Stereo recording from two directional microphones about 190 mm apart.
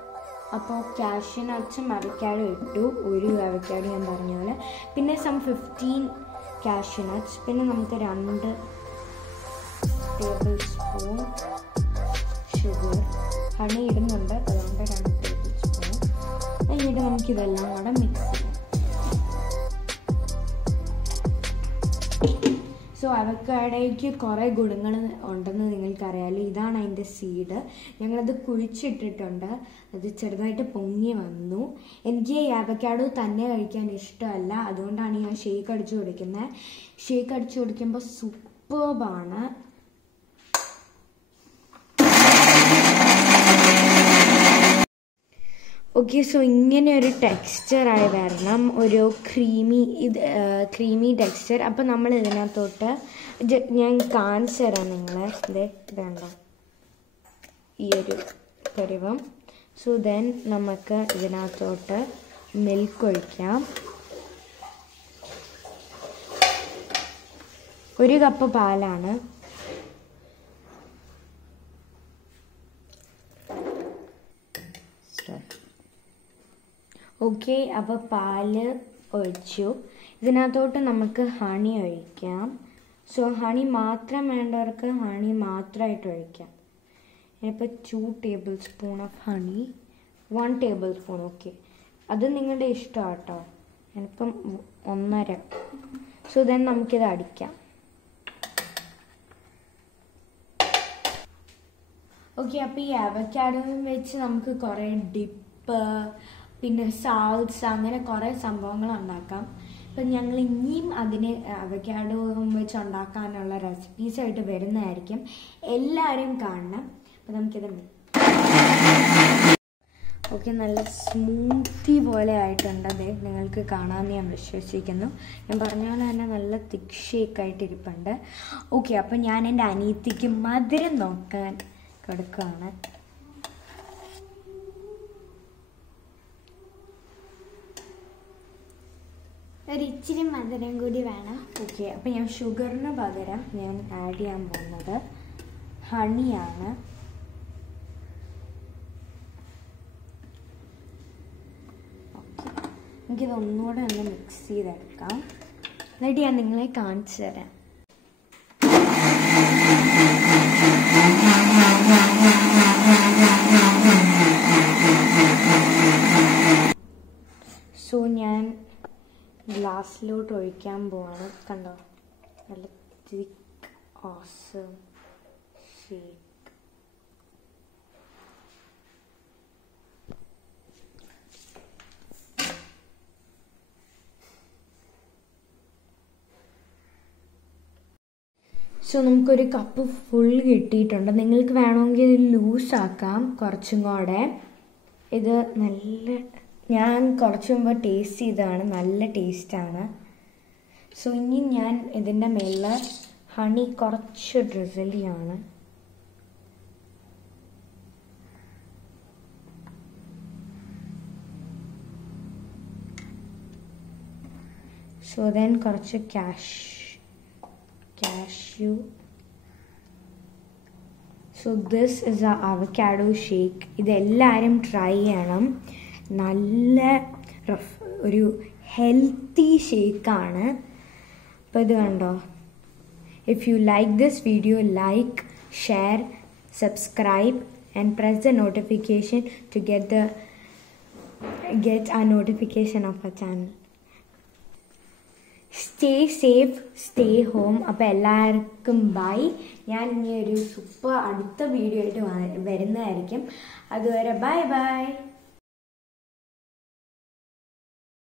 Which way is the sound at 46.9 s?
45° left (ahead or behind).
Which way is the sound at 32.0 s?
35° left (ahead or behind).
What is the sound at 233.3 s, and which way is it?
A woman's voice, 40° left (ahead or behind).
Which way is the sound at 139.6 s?
20° left (ahead or behind).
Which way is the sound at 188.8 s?
25° left (ahead or behind).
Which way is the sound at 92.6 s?
35° left (ahead or behind).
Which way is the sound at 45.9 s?
45° left (ahead or behind).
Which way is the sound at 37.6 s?
25° left (ahead or behind).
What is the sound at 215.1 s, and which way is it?
A woman's voice, 40° left (ahead or behind).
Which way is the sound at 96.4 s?
35° left (ahead or behind).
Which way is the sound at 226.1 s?
40° left (ahead or behind).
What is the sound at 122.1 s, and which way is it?
A woman's voice, 45° left (ahead or behind).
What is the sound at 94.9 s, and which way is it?
A woman's voice, 40° left (ahead or behind).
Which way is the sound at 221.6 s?
45° left (ahead or behind).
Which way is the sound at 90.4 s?
40° left (ahead or behind).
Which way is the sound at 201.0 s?
35° left (ahead or behind).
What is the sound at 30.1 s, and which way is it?
A woman's voice, 35° left (ahead or behind).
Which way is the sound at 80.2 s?
40° left (ahead or behind).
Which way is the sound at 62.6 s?
45° left (ahead or behind).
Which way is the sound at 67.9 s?
45° left (ahead or behind).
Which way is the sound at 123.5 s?
40° left (ahead or behind).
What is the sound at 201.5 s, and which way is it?
A woman's voice, 25° left (ahead or behind).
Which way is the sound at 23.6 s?
30° left (ahead or behind).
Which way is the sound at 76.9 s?
50° left (ahead or behind).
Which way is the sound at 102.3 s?
25° left (ahead or behind).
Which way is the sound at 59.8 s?
40° left (ahead or behind).